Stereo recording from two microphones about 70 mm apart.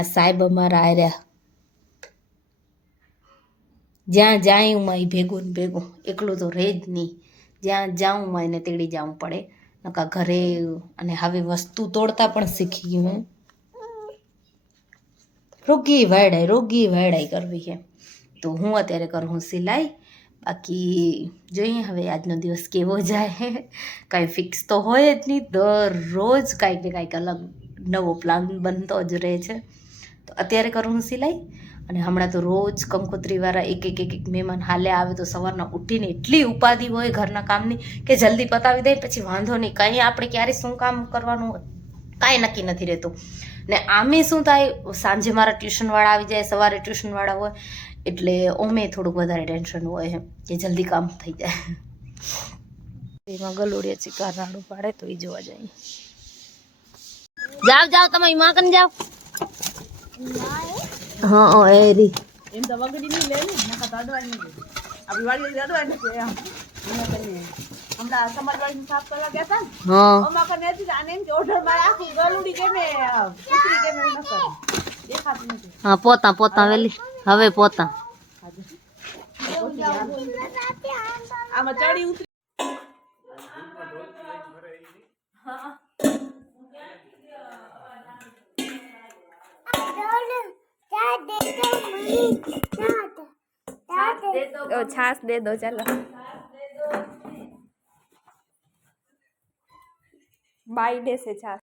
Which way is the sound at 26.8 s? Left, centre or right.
Left.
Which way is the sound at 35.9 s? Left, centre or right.
Left.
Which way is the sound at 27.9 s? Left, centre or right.
Left.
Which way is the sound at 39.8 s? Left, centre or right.
Centre.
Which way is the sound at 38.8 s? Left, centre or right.
Left.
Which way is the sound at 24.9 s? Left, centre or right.
Left.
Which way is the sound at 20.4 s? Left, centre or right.
Left.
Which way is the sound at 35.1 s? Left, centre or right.
Left.